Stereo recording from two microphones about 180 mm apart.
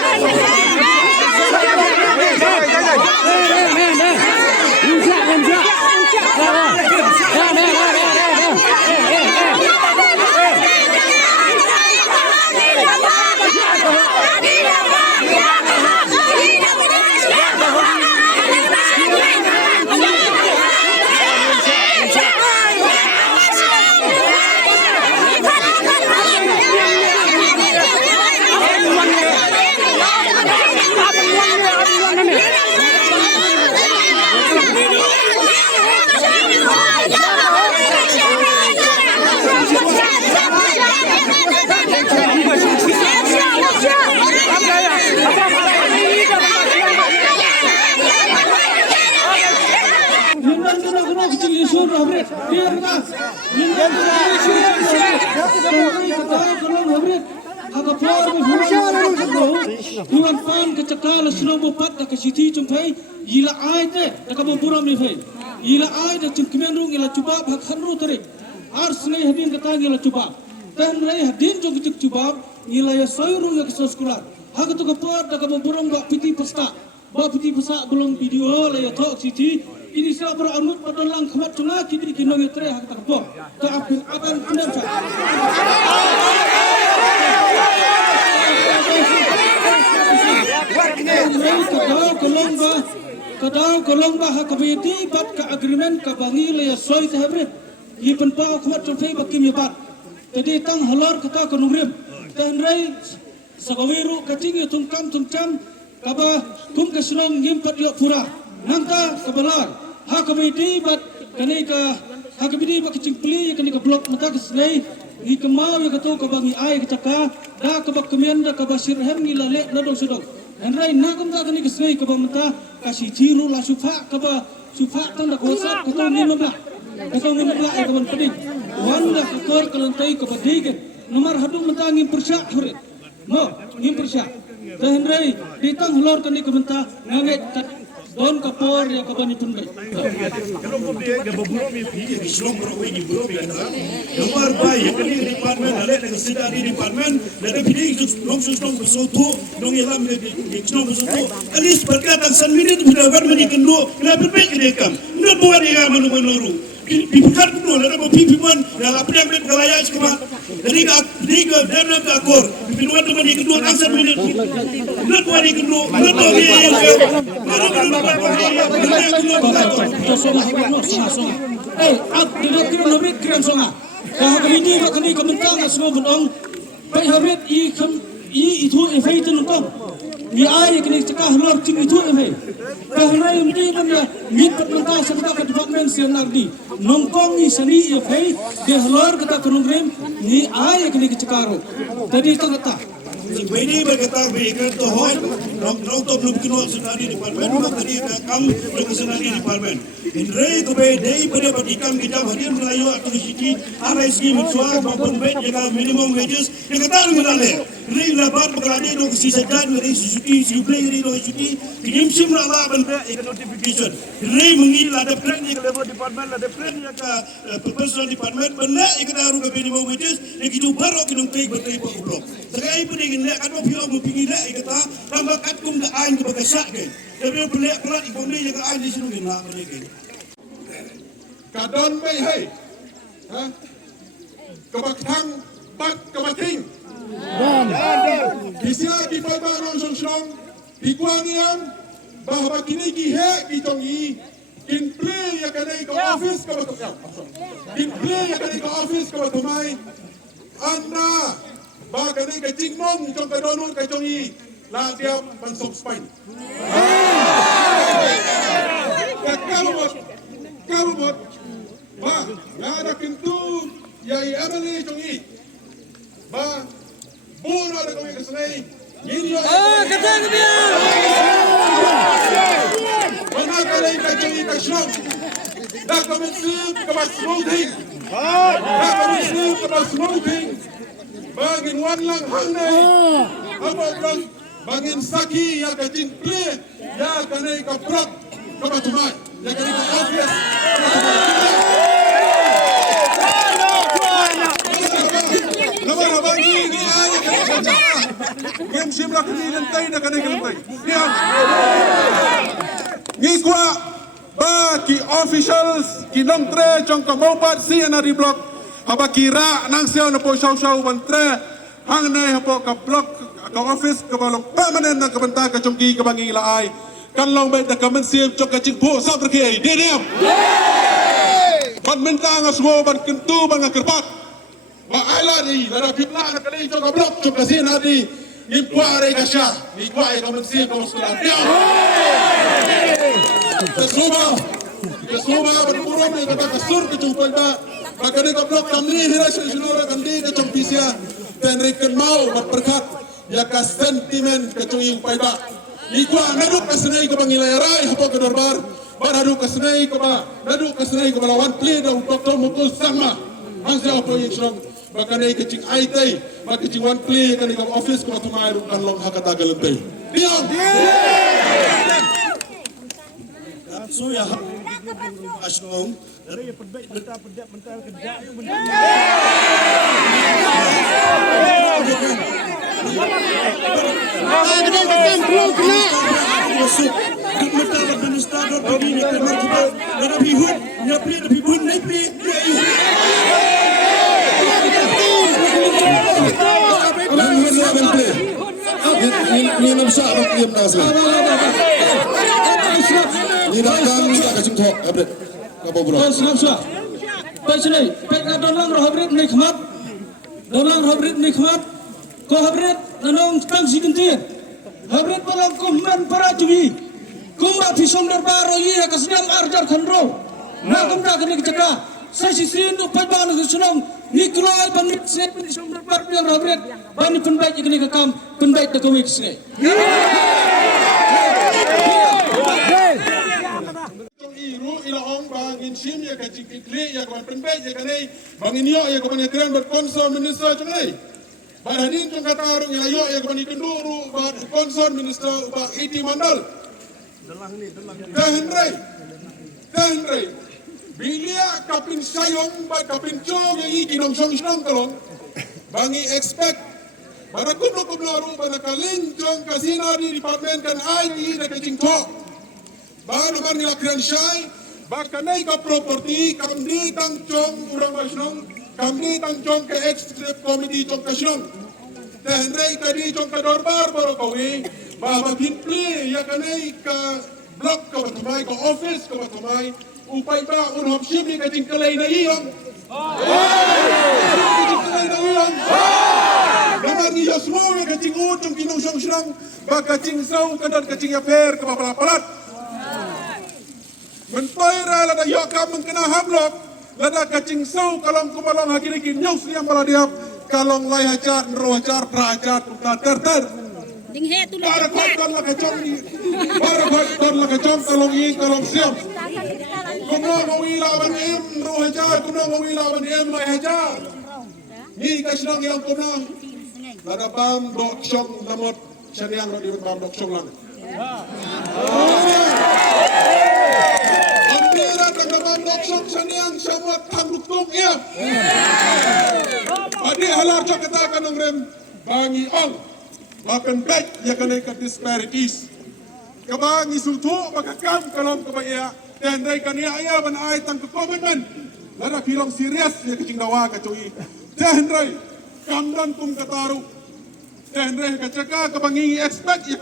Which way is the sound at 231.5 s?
60° left (ahead or behind).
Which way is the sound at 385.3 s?
60° left (ahead or behind).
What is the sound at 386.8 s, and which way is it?
Chatter, 60° left (ahead or behind).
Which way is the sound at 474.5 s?
65° left (ahead or behind).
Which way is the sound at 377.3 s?
65° left (ahead or behind).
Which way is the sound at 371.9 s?
65° left (ahead or behind).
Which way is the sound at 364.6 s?
40° left (ahead or behind).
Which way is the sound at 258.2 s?
60° left (ahead or behind).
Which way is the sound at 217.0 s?
50° left (ahead or behind).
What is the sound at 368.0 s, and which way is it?
Speech, 70° left (ahead or behind).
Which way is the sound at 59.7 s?
55° left (ahead or behind).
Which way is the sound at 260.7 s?
70° left (ahead or behind).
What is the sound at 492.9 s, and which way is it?
A man's voice, 40° left (ahead or behind).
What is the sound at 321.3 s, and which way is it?
Crowd, 25° left (ahead or behind).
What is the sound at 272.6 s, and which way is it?
Crowd, 40° left (ahead or behind).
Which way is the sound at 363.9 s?
60° left (ahead or behind).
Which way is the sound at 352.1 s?
65° left (ahead or behind).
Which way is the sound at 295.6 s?
75° left (ahead or behind).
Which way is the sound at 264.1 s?
65° left (ahead or behind).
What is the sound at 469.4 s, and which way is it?
A man's voice, 60° left (ahead or behind).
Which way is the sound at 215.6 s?
10° left (ahead or behind).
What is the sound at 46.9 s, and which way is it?
Chatter, 65° left (ahead or behind).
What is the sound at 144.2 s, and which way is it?
A man's voice, 55° left (ahead or behind).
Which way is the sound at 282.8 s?
60° right (ahead or behind).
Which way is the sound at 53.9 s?
70° left (ahead or behind).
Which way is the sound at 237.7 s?
50° left (ahead or behind).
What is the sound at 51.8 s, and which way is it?
Chatter, 60° left (ahead or behind).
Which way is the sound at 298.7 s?
15° left (ahead or behind).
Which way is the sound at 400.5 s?
60° left (ahead or behind).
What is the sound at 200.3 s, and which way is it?
A man's voice, 55° left (ahead or behind).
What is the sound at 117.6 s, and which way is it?
A man's voice, 55° left (ahead or behind).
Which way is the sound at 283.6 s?
60° left (ahead or behind).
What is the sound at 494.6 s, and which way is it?
Speech, 45° left (ahead or behind).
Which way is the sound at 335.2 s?
60° left (ahead or behind).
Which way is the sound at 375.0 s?
25° left (ahead or behind).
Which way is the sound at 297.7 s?
55° left (ahead or behind).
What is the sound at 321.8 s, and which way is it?
A man's voice, 35° left (ahead or behind).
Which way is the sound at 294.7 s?
65° left (ahead or behind).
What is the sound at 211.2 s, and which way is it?
A man's voice, 55° left (ahead or behind).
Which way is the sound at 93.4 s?
60° left (ahead or behind).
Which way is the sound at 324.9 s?
75° left (ahead or behind).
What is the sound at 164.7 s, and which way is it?
A man's voice, 55° left (ahead or behind).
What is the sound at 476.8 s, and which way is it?
A man's voice, 60° left (ahead or behind).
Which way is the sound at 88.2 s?
65° left (ahead or behind).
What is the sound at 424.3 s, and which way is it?
A man's voice, 60° left (ahead or behind).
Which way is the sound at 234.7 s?
60° left (ahead or behind).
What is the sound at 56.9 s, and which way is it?
A man's voice, 60° left (ahead or behind).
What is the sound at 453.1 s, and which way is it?
A man's voice, 60° left (ahead or behind).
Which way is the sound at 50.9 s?
55° left (ahead or behind).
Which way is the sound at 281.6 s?
60° left (ahead or behind).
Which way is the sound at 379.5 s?
60° left (ahead or behind).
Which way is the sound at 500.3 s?
60° left (ahead or behind).